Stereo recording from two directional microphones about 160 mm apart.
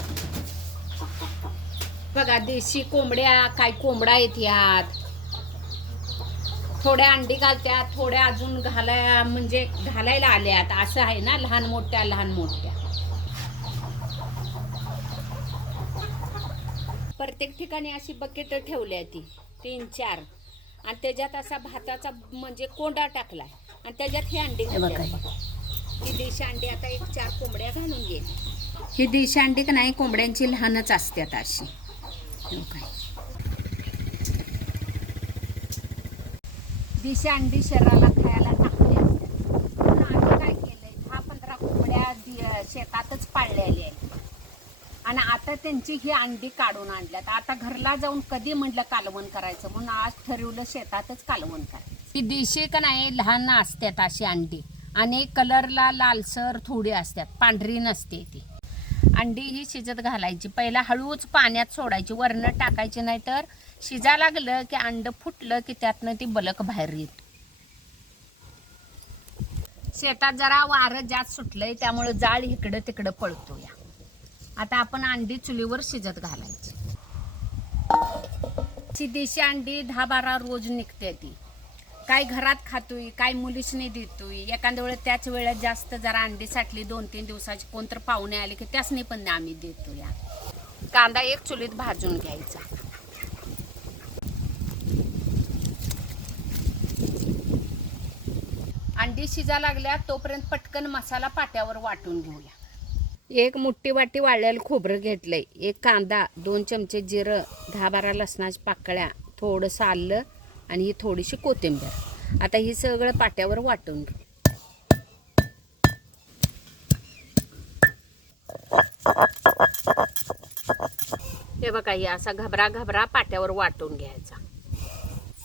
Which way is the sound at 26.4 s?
55° left (ahead or behind).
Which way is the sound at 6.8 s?
30° left (ahead or behind).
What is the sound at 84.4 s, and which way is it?
Speech, 10° right (ahead or behind).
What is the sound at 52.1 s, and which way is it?
Speech, 30° left (ahead or behind).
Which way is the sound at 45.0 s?
15° right (ahead or behind).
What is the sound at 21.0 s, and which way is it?
Speech, 35° left (ahead or behind).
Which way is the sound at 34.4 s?
65° right (ahead or behind).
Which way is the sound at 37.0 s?
15° right (ahead or behind).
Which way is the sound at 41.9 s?
20° right (ahead or behind).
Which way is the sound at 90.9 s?
10° right (ahead or behind).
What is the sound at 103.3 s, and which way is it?
Speech, 55° right (ahead or behind).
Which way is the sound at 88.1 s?
10° right (ahead or behind).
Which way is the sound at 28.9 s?
70° left (ahead or behind).